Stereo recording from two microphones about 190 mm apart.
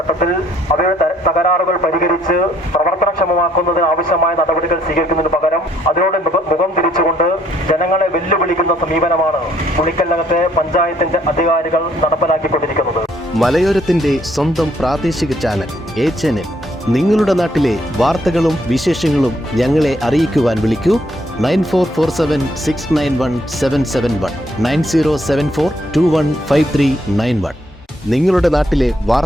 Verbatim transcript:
ഘട്ടത്തിൽ അവയുടെ തകരാറുകൾ പരിഹരിച്ച് പ്രവർത്തനക്ഷമമാക്കുന്നതിന് ആവശ്യമായ നടപടികൾ സ്വീകരിക്കുന്നതിന് പകരം അതിനോട് മുഖം തിരിച്ചുകൊണ്ട് ജനങ്ങളെ വെല്ലുവിളിക്കുന്ന സമീപനമാണ് പുളിക്കല്ലകത്തെ പഞ്ചായത്തിന്റെ അധികാരികൾ നടപ്പിലാക്കിക്കൊണ്ടിരിക്കുന്നത്. മലയോരത്തിന്റെ സ്വന്തം പ്രാദേശിക ചാനൽ എ ചാനൽ. നിങ്ങളുടെ നാട്ടിലെ വാർത്തകളും വിശേഷങ്ങളും ഞങ്ങളെ അറിയിക്കുവാൻ വിളിക്കൂ nine four four seven six nine one seven seven one nine zero seven four to one five three nine one. നിങ്ങളുടെ നാട്ടിലെ വാർത്ത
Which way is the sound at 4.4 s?
45° left (ahead or behind).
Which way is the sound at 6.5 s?
45° left (ahead or behind).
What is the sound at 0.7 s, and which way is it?
A man's voice, 40° left (ahead or behind).